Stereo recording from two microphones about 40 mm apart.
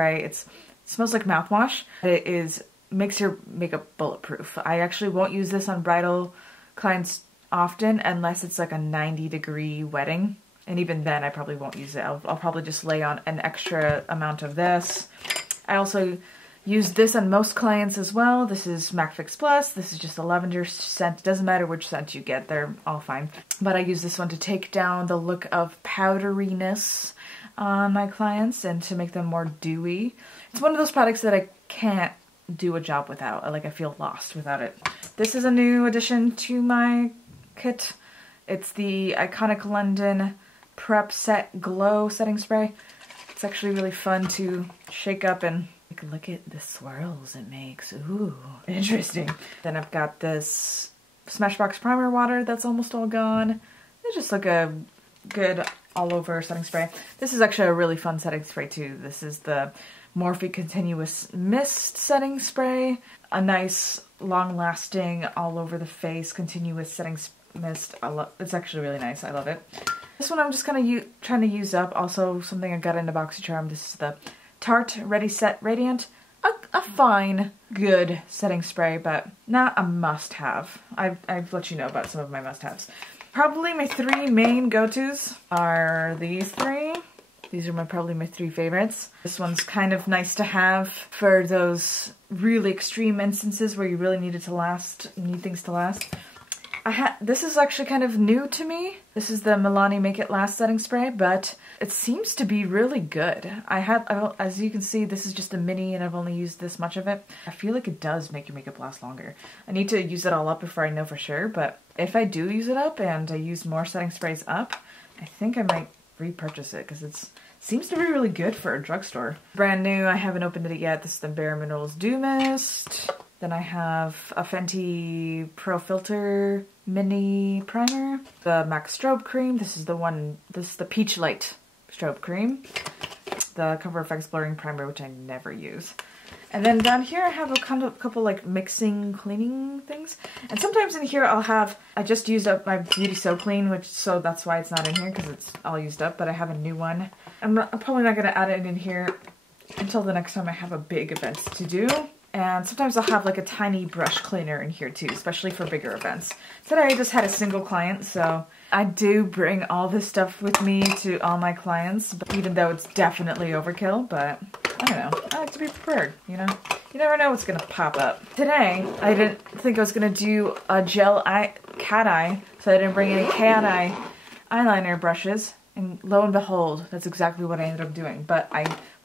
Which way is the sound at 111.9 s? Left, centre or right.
Right.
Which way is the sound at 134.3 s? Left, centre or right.
Right.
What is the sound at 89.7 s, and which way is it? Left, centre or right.
Speech, right.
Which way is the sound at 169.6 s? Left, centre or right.
Right.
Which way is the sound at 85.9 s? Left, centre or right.
Right.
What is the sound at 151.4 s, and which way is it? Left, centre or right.
Speech, right.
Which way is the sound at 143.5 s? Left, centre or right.
Right.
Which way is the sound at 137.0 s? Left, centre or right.
Right.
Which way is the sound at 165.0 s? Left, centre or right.
Centre.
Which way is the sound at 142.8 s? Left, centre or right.
Centre.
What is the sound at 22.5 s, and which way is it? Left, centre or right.
A woman's voice, right.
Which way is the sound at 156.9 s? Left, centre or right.
Right.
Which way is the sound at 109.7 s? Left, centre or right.
Right.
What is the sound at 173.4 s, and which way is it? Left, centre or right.
Speech, right.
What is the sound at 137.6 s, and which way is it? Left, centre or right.
Speech, right.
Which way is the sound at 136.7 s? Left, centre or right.
Centre.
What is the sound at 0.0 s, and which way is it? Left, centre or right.
Speech, right.